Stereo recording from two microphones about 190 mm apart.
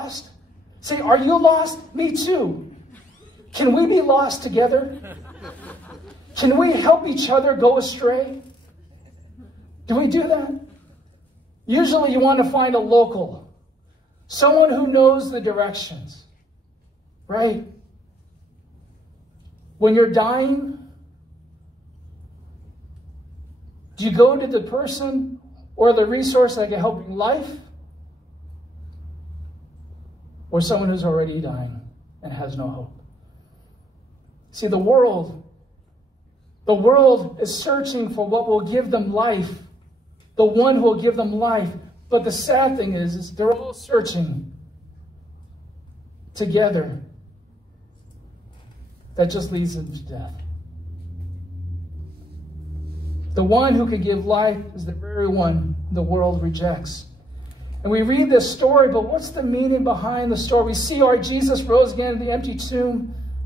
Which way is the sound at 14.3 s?
20° right (ahead or behind).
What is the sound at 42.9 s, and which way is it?
Speech, 20° left (ahead or behind).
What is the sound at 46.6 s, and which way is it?
A woman's voice, 20° right (ahead or behind).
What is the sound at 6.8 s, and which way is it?
Speech, 20° right (ahead or behind).